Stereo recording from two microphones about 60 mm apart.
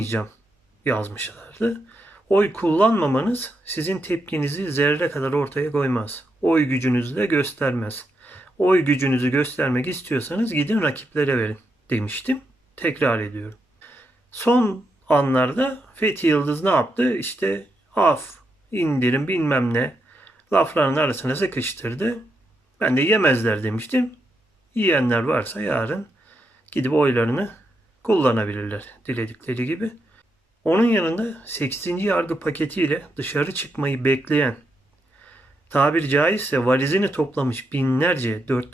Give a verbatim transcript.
yazmışlardı. Oy kullanmamanız sizin tepkinizi zerre kadar ortaya koymaz. Oy gücünüzü de göstermez. Oy gücünüzü göstermek istiyorsanız gidin rakiplere verin demiştim. Tekrar ediyorum. Son anlarda Fethi Yıldız ne yaptı? İşte af, indirim bilmem ne lafların arasına sıkıştırdı. Ben de yemezler demiştim. Yiyenler varsa yarın gidip oylarını kullanabilirler diledikleri gibi. Onun yanında sekizinci yargı paketiyle dışarı çıkmayı bekleyen, tabiri caizse valizini toplamış binlerce dört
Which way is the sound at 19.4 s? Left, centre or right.
Left.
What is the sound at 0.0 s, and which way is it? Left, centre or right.
Speech, left.